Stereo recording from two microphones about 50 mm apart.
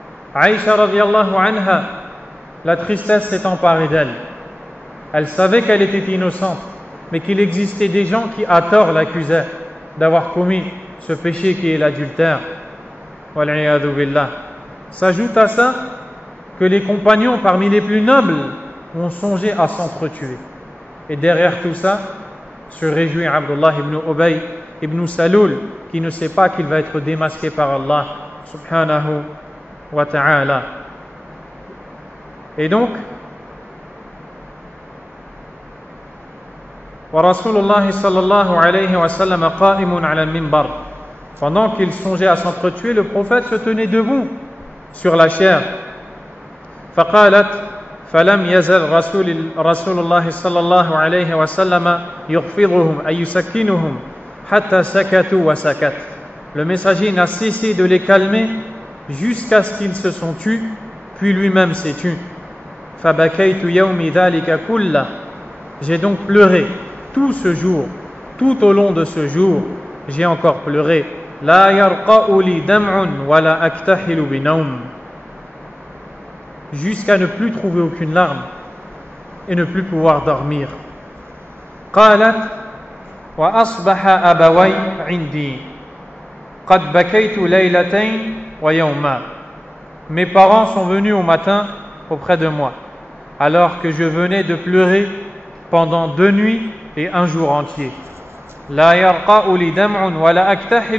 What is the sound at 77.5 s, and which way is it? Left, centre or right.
A man's voice, left.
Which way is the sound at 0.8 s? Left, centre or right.
Centre.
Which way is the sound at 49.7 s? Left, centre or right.
Left.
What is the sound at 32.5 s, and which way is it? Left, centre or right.
A man's voice, centre.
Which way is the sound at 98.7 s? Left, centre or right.
Centre.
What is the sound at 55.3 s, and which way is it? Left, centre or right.
A man's voice, centre.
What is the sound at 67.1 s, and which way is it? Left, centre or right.
A man's voice, left.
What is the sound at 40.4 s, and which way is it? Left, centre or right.
A man's voice, centre.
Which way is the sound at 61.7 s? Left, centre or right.
Left.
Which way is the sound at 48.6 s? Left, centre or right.
Left.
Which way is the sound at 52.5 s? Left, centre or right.
Left.